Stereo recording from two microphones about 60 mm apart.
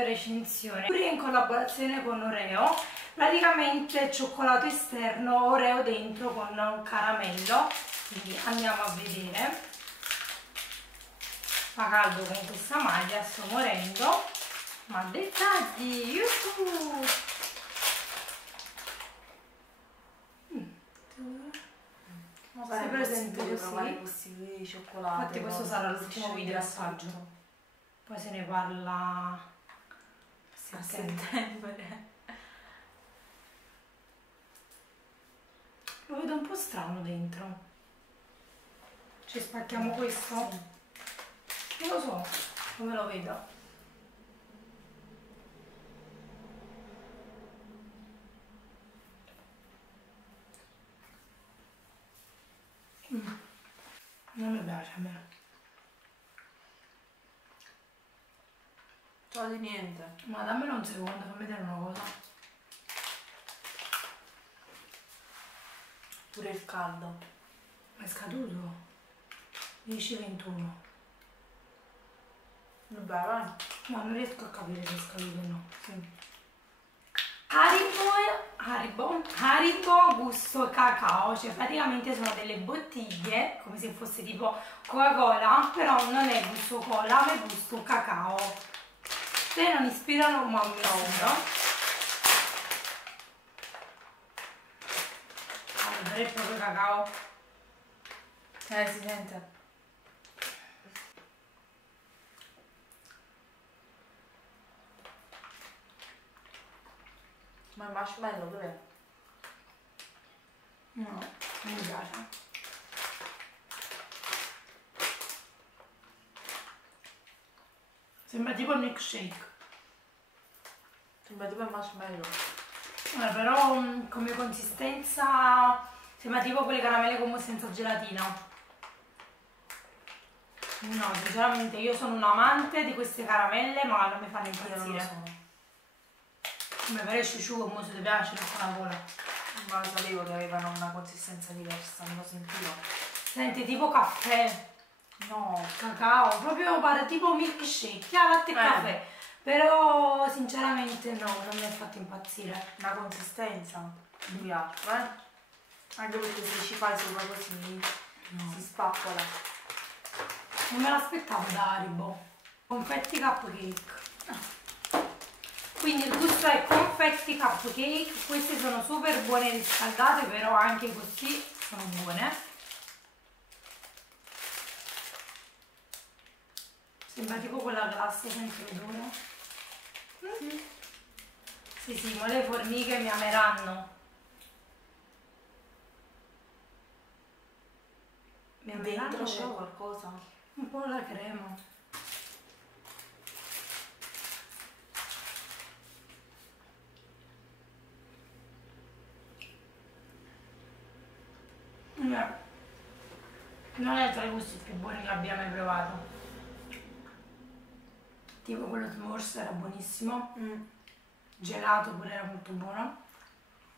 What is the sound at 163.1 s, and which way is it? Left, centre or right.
A woman's voice, centre.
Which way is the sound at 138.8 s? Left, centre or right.
Centre.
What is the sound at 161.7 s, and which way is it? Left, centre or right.
A woman's voice, centre.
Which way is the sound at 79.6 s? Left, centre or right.
Centre.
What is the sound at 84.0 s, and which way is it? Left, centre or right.
Speech, centre.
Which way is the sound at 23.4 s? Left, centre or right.
Centre.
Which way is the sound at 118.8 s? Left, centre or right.
Centre.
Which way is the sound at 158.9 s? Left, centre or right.
Right.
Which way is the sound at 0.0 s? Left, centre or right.
Centre.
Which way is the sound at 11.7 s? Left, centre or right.
Left.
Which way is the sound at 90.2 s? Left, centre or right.
Centre.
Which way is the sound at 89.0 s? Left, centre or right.
Centre.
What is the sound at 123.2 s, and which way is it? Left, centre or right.
A woman's voice, centre.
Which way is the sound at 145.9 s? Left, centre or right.
Centre.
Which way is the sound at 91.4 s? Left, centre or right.
Centre.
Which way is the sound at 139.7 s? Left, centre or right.
Centre.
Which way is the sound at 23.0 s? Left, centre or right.
Centre.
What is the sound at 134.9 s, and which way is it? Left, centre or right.
Speech, centre.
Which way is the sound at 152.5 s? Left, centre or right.
Centre.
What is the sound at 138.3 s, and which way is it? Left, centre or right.
Speech, centre.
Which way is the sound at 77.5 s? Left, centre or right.
Centre.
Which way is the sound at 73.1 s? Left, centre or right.
Centre.